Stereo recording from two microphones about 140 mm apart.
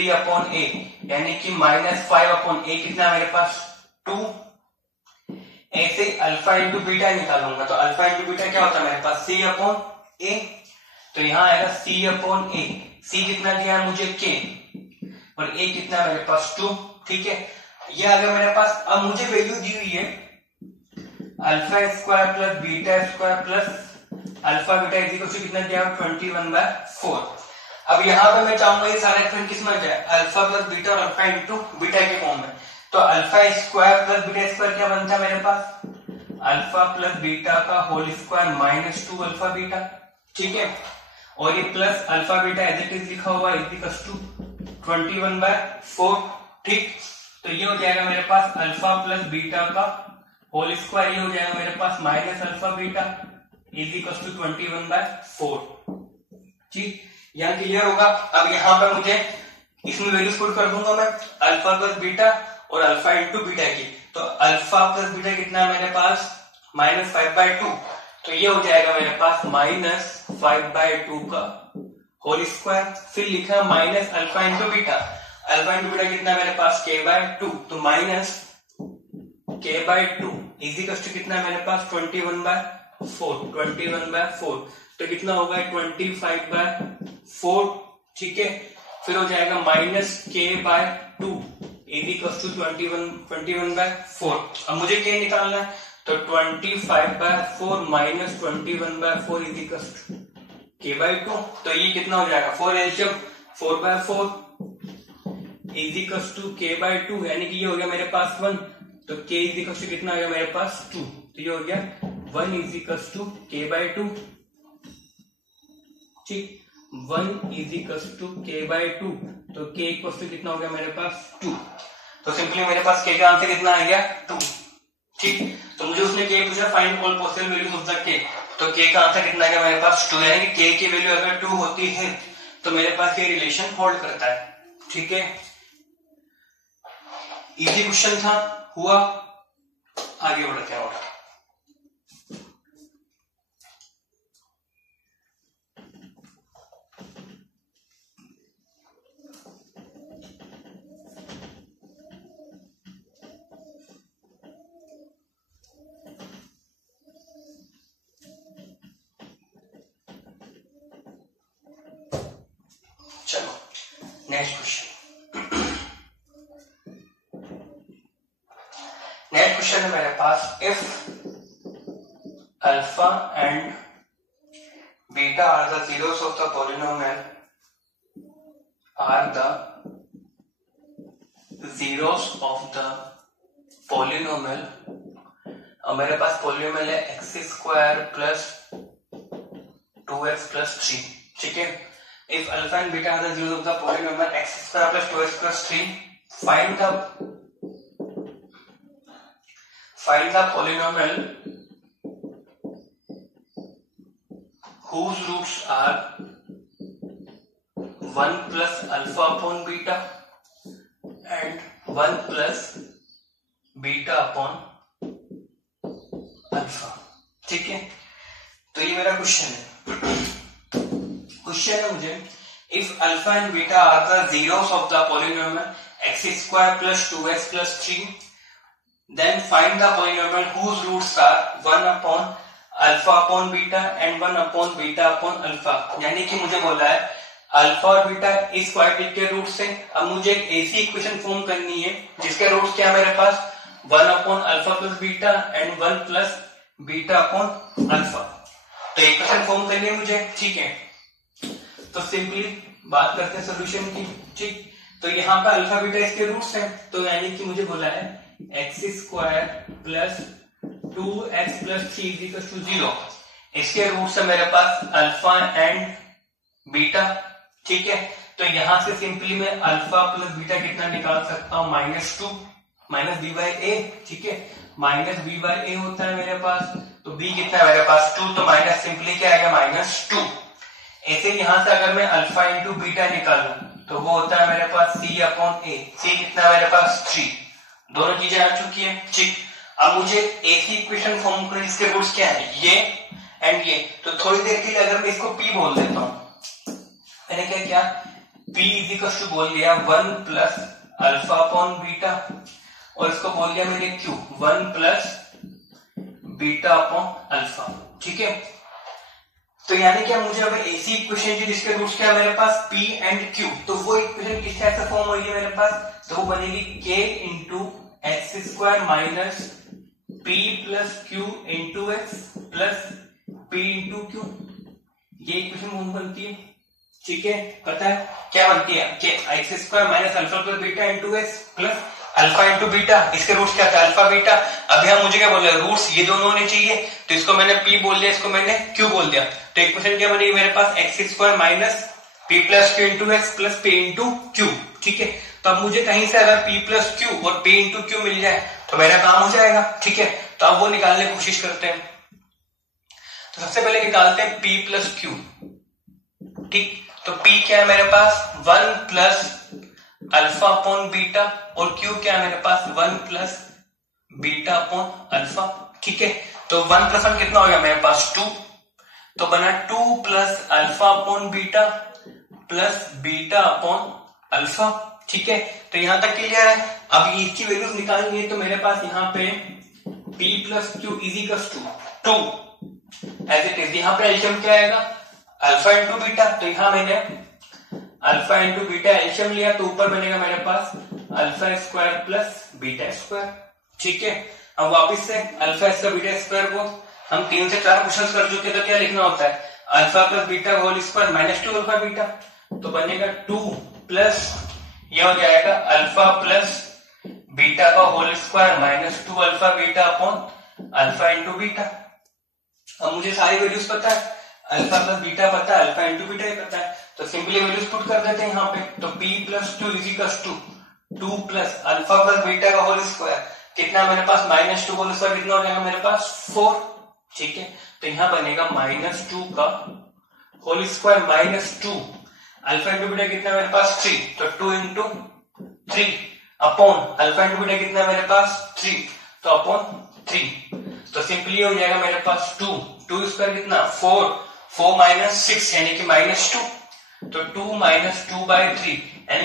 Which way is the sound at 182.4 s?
Centre (ahead or behind).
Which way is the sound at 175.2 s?
Centre (ahead or behind).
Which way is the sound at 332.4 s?
Centre (ahead or behind).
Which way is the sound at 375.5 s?
Centre (ahead or behind).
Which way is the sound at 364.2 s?
Centre (ahead or behind).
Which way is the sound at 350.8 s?
Centre (ahead or behind).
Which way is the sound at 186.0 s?
Centre (ahead or behind).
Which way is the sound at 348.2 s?
20° right (ahead or behind).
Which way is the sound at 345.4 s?
20° right (ahead or behind).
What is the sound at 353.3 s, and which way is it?
A man's voice, centre (ahead or behind).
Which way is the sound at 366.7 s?
15° right (ahead or behind).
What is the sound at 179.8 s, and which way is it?
Music, centre (ahead or behind).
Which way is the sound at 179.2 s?
Centre (ahead or behind).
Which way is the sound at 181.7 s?
Centre (ahead or behind).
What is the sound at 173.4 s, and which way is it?
Speech, 25° left (ahead or behind).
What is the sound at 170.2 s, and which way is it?
A man's voice, centre (ahead or behind).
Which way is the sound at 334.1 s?
Centre (ahead or behind).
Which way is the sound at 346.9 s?
Centre (ahead or behind).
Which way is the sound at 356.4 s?
Centre (ahead or behind).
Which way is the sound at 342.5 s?
Centre (ahead or behind).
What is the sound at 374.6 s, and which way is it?
Speech, 20° right (ahead or behind).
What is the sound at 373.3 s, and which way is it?
Speech, centre (ahead or behind).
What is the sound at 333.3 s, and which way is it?
A man's voice, 20° right (ahead or behind).